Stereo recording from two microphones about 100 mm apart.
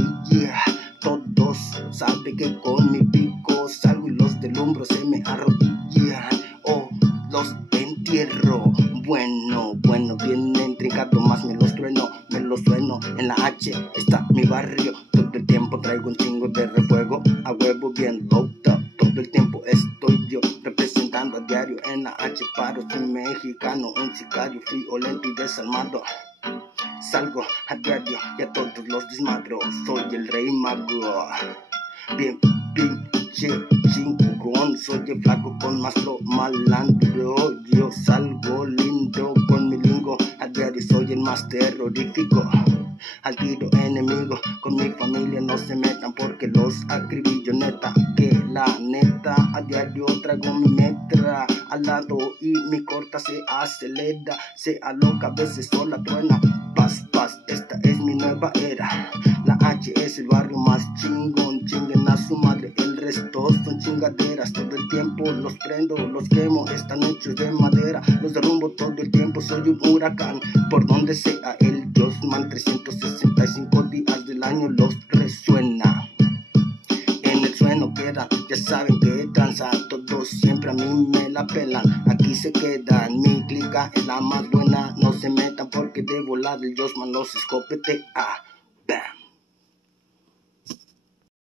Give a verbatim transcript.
Yeah, todos saben que con mi pico salgo y los del hombro se me arrodillan o los entierro. Bueno, bueno, vienen trincado, más me los trueno, me los sueno. En la H está mi barrio, todo el tiempo traigo un chingo de refuego. A huevo bien locked up, todo el tiempo estoy yo representando a diario. En la H paro, soy mexicano, un sicario friolento y desalmado. Salgo a diario y a todos los desmadro, soy el rey mago. Bien pinche chingón, soy el flaco con más lo malandro. Yo salgo lindo con mi lingo, a diario soy el más terrorífico. Al tiro enemigo, con mi familia no se metan porque los acribillo. Neta, que la neta, a diario traigo mi metra al lado y mi corta se acelera, se aloca, a veces sola truena. Paz, paz, esta es mi nueva era. La H es el barrio más chingón, chinguen a su madre, el resto son chingaderas. Todo el tiempo los prendo, los quemo, están hechos de madera. Los derrumbo todo el tiempo, soy un huracán. Por donde sea el Dios man, trescientos sesenta y cinco días del año los resuena. En el sueno quedan, ya saben que tranza, todos siempre a mí me la pelan. Aquí se quedan, mi clica es la más buena. No se metan porque de volada el Josman los escopetea. Bam.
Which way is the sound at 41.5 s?
30° left (ahead or behind).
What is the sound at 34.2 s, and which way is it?
Music, 35° left (ahead or behind).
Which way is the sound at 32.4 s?
35° left (ahead or behind).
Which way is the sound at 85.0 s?
30° left (ahead or behind).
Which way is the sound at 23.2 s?
25° left (ahead or behind).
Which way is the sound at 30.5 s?
20° left (ahead or behind).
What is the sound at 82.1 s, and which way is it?
Music, 30° left (ahead or behind).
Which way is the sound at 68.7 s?
30° left (ahead or behind).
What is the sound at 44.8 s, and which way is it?
Speech, 30° left (ahead or behind).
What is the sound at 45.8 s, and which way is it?
Music, 30° left (ahead or behind).